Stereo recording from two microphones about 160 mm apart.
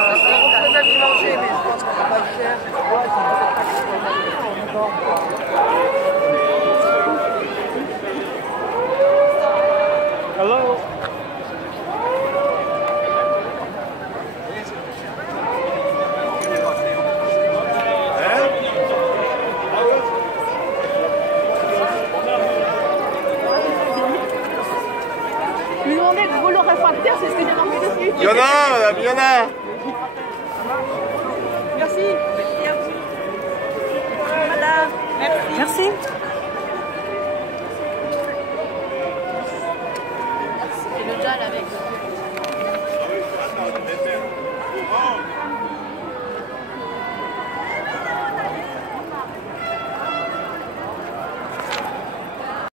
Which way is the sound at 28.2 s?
Centre (ahead or behind).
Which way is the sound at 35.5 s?
15° left (ahead or behind).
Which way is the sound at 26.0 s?
55° right (ahead or behind).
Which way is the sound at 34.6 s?
15° right (ahead or behind).